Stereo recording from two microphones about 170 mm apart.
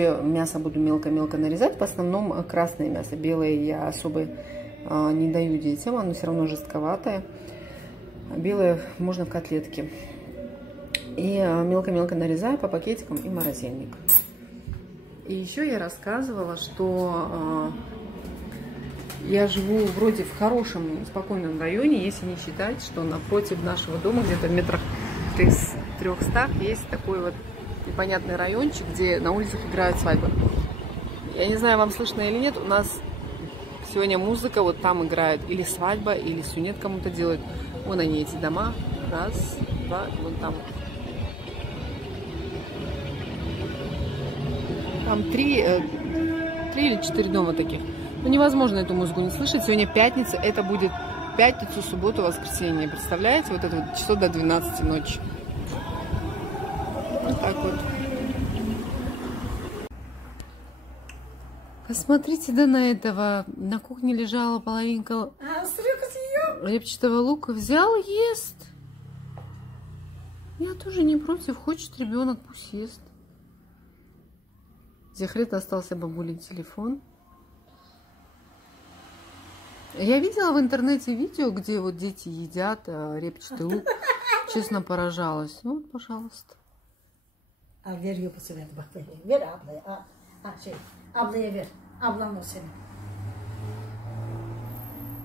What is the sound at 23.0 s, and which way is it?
Speech, 20° left (ahead or behind).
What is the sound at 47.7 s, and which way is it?
Speech, 30° right (ahead or behind).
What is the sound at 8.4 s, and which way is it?
Speech, 10° right (ahead or behind).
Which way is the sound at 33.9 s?
35° right (ahead or behind).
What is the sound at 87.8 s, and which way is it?
A woman's voice, 70° right (ahead or behind).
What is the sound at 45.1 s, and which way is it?
Speech, 50° right (ahead or behind).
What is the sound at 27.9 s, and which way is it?
Speech, 20° right (ahead or behind).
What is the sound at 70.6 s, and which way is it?
Speech, 25° left (ahead or behind).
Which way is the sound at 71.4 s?
25° left (ahead or behind).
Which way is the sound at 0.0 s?
15° right (ahead or behind).